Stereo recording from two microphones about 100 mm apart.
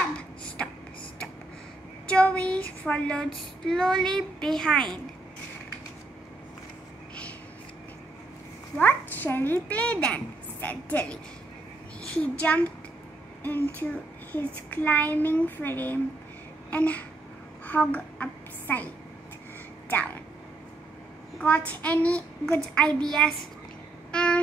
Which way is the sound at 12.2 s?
15° left (ahead or behind).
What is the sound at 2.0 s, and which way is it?
Child singing, 15° left (ahead or behind).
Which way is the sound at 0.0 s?
10° left (ahead or behind).